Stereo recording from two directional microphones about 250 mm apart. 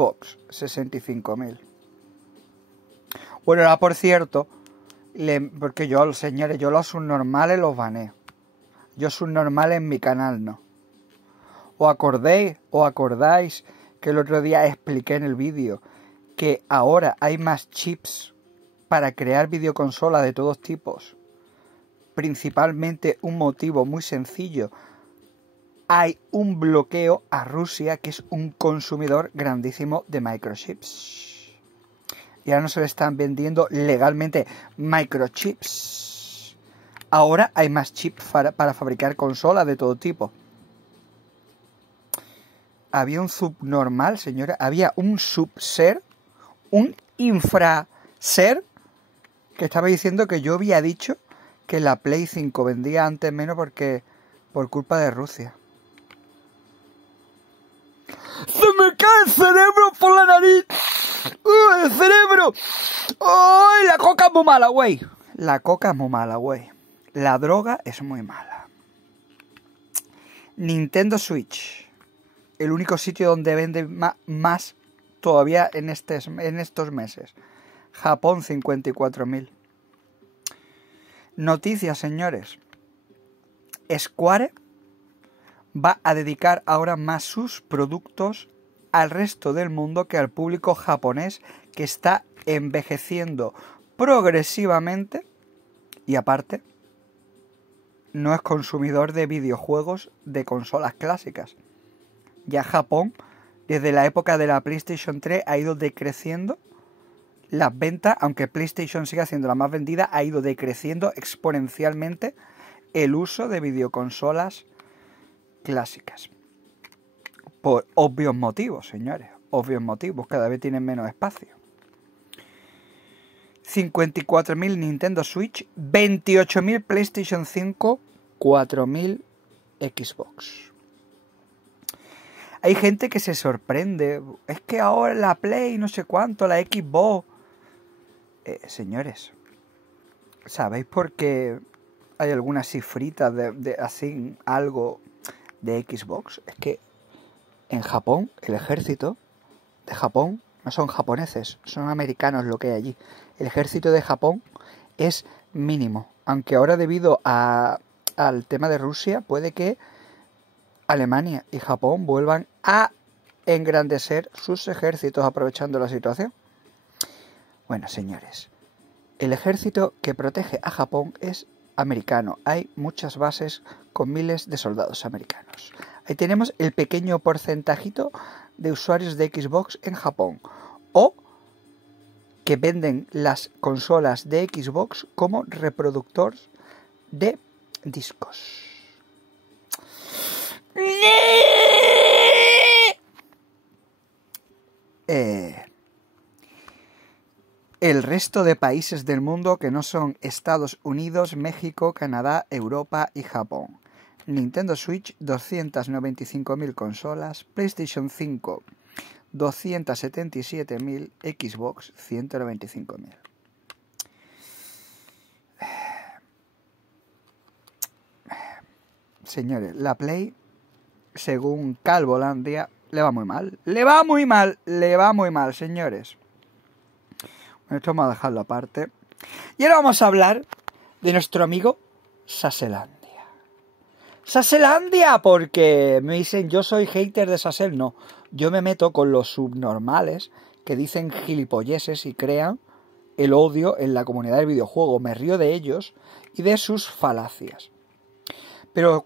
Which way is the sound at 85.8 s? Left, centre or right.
Centre.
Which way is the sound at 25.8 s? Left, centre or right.
Centre.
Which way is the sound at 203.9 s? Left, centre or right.
Centre.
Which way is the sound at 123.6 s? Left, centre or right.
Centre.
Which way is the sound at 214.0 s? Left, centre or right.
Centre.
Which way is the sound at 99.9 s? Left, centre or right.
Centre.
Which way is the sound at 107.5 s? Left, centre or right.
Centre.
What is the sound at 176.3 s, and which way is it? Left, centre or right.
Speech, centre.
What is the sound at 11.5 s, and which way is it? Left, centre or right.
Speech, centre.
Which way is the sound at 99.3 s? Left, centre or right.
Centre.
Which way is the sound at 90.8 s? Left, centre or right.
Centre.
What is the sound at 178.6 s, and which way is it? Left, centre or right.
Speech, centre.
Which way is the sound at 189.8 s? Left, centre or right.
Centre.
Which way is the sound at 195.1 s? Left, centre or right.
Centre.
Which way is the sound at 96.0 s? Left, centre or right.
Centre.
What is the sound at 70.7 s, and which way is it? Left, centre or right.
Speech, centre.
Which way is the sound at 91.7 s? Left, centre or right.
Centre.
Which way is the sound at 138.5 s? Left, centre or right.
Centre.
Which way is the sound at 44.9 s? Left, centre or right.
Centre.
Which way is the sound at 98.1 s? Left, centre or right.
Centre.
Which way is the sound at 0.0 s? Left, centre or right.
Centre.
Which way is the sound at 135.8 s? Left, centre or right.
Centre.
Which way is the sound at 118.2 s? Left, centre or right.
Centre.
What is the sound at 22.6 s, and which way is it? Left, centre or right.
Speech, centre.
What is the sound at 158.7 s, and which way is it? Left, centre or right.
Speech, centre.